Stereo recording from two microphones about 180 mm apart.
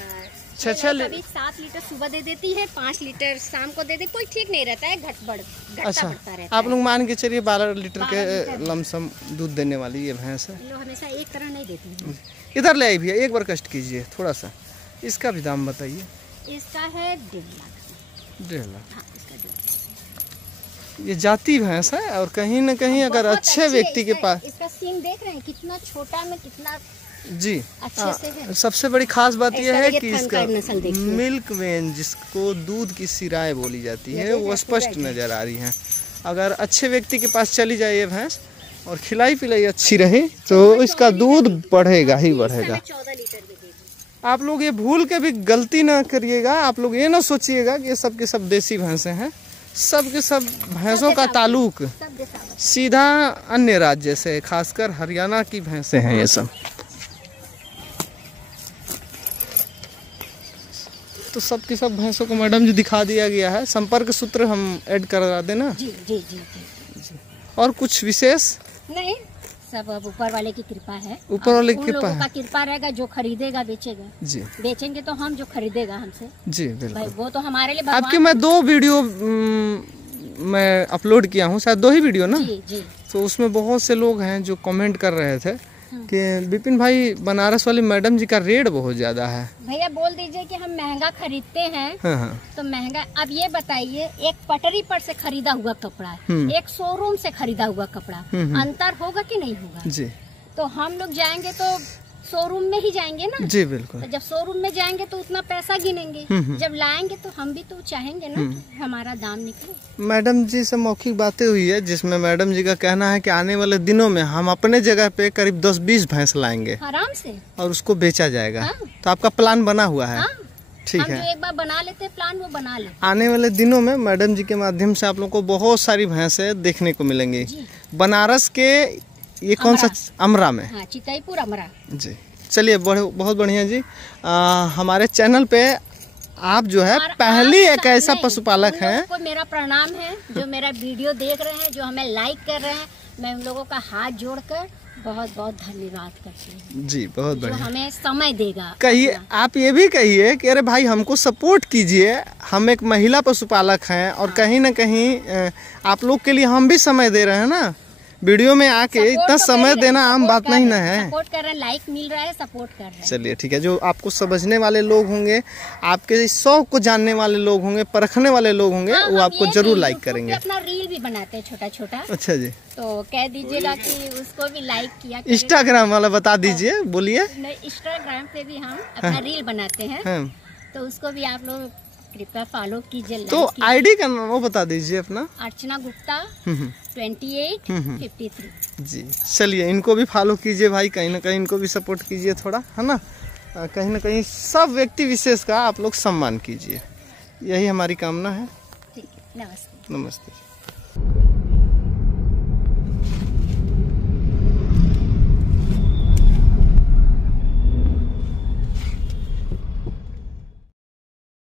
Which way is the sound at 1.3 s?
90° right.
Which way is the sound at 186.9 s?
35° right (ahead or behind).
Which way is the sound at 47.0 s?
10° right (ahead or behind).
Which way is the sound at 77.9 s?
5° right (ahead or behind).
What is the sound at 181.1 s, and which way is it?
A woman's voice, 35° right (ahead or behind).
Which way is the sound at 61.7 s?
10° left (ahead or behind).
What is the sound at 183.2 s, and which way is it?
Speech, 5° right (ahead or behind).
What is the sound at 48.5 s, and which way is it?
Speech, 5° right (ahead or behind).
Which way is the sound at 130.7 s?
30° right (ahead or behind).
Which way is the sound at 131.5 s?
10° right (ahead or behind).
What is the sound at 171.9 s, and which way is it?
Speech, 10° right (ahead or behind).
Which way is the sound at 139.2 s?
35° right (ahead or behind).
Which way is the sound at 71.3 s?
5° right (ahead or behind).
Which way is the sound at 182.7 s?
35° right (ahead or behind).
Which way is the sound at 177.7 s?
35° right (ahead or behind).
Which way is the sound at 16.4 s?
80° right.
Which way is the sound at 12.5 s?
5° right (ahead or behind).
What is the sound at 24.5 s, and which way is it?
Speech, 60° left (ahead or behind).